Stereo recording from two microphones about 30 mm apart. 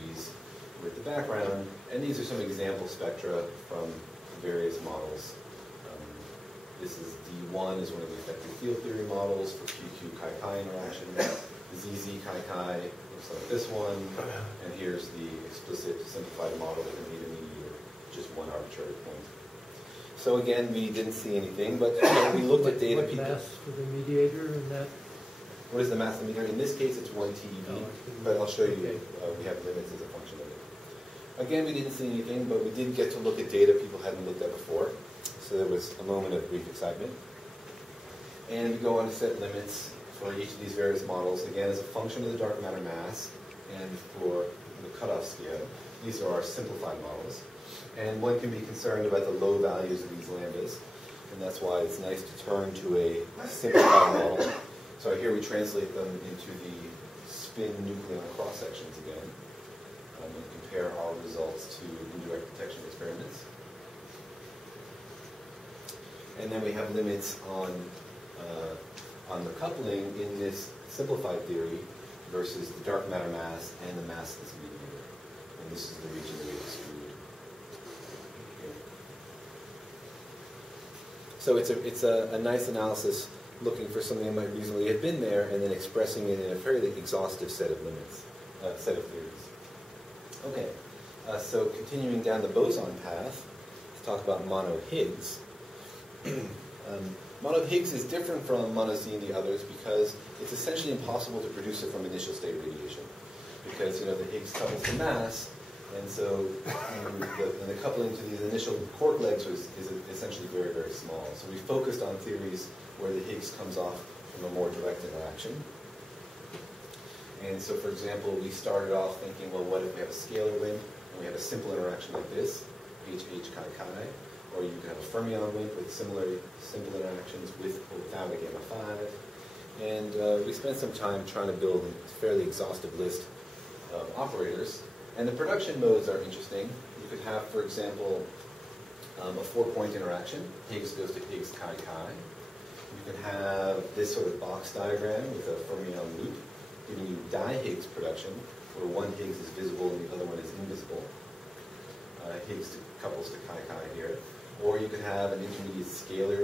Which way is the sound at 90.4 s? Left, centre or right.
Centre.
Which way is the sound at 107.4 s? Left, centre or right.
Centre.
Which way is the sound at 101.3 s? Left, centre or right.
Centre.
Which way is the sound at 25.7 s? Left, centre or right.
Centre.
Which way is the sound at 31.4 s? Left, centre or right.
Centre.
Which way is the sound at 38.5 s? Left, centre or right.
Centre.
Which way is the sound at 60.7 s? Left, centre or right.
Centre.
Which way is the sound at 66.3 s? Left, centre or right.
Centre.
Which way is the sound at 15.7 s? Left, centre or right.
Centre.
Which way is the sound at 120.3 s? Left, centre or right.
Left.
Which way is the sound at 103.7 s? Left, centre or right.
Centre.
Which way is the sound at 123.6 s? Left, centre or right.
Centre.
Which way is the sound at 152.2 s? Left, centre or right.
Centre.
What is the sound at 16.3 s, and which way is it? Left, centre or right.
A man's voice, centre.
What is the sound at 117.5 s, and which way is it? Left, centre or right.
Speech, centre.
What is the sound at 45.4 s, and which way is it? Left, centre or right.
A man's voice, centre.